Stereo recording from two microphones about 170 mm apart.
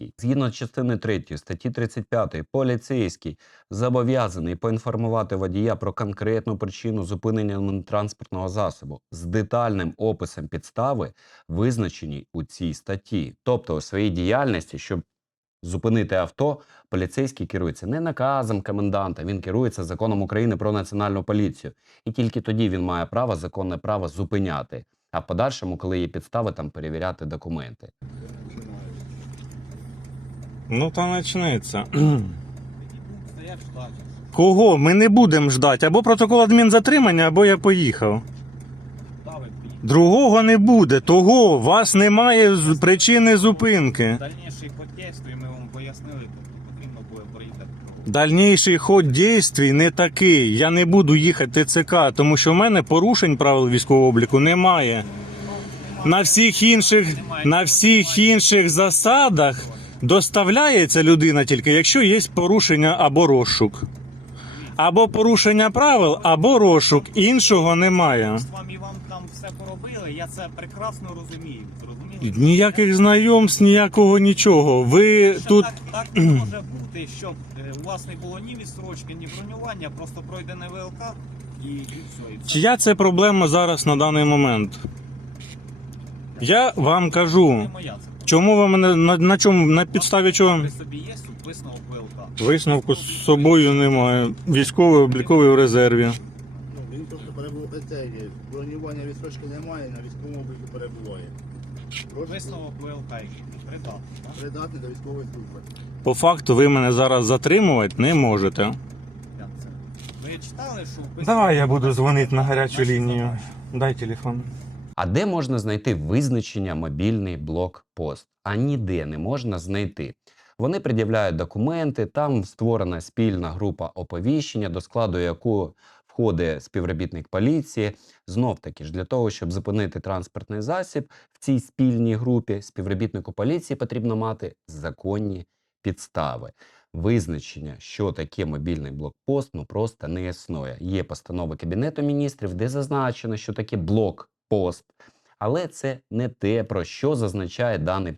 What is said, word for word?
поліцейський, згідно частини третьої статті тридцять п'ятої, поліцейський зобов'язаний поінформувати водія про конкретну причину зупинення транспортного засобу з детальним описом підстави, визначені у цій статті. Тобто у своїй діяльності, щоб зупинити авто, поліцейський керується не наказом коменданта, він керується законом України про національну поліцію. І тільки тоді він має право, законне право зупиняти. А в подальшому, коли є підстави, там перевіряти документи. Ну то почнеться. Кого? Ми не будемо ждати. Або протокол адмінзатримання, або я поїхав. Другого не буде. Того, у вас немає причини зупинки. Дальніший ход дійствий ми вам пояснили, потрібно буде проїхати. Дальніший ход дійствий не такий. Я не буду їхати ТЦК, тому що в мене порушень правил військового обліку немає. На всіх інших, на всіх інших засадах доставляється людина тільки, якщо є порушення або розшук. Або порушення правил, або розшук. Іншого немає. І вам там все поробили, я це прекрасно розумію. Зрозуміли? Ніяких знайомств, ніякого нічого. Ви ще тут... Так, так не може бути, щоб у вас не було ні відстрочки, ні бронювання, просто пройдене ВЛК і, і все. І все. Чия це проблема зараз на даний момент? Я вам кажу. Чому ви мене, на, на чому, на підставі чого? При собі є висновок ВЛК? Висновку з собою немає. Військовий обліковий в резерві. Ну, він тобто перебуває, бронювання відстрочки немає, на військовому обліку перебуває. Прошу. Висновок ВЛК придатний. Придатний до військової служби. По факту ви мене зараз затримувати не можете. Як це? Ви читали, що... Давай я буду дзвонити на гарячу лінію. Дай телефон. А де можна знайти визначення мобільний блокпост? А ніде не можна знайти. Вони пред'являють документи, там створена спільна група оповіщення, до складу якої входить співробітник поліції. Знов-таки ж, для того, щоб зупинити транспортний засіб в цій спільній групі, співробітнику поліції потрібно мати законні підстави. Визначення, що таке мобільний блокпост, ну просто не існує. Є постанова Кабінету міністрів, де зазначено, що таке блокпост. Але це не те, про що зазначає даний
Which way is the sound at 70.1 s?
50° left (ahead or behind).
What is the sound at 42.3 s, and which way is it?
Speech, 25° left (ahead or behind).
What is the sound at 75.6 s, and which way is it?
Speech, 50° left (ahead or behind).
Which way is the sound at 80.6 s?
50° left (ahead or behind).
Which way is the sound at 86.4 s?
35° left (ahead or behind).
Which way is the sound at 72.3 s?
40° left (ahead or behind).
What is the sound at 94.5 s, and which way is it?
Speech, 5° left (ahead or behind).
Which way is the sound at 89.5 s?
35° left (ahead or behind).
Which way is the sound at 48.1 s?
25° left (ahead or behind).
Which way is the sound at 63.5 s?
30° left (ahead or behind).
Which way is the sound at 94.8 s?
25° left (ahead or behind).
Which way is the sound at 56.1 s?
35° left (ahead or behind).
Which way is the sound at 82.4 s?
25° left (ahead or behind).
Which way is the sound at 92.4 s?
25° left (ahead or behind).